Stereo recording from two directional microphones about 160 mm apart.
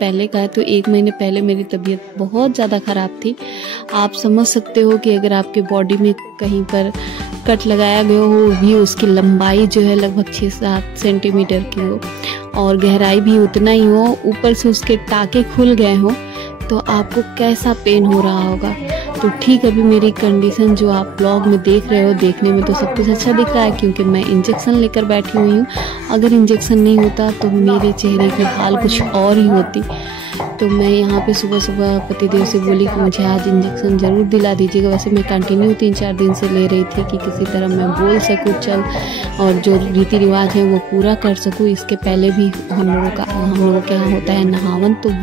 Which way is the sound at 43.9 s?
35° right (ahead or behind).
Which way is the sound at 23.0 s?
35° right (ahead or behind).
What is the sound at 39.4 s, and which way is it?
Speech, 30° right (ahead or behind).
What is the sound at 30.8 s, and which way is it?
Speech, 35° right (ahead or behind).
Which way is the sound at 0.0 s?
35° right (ahead or behind).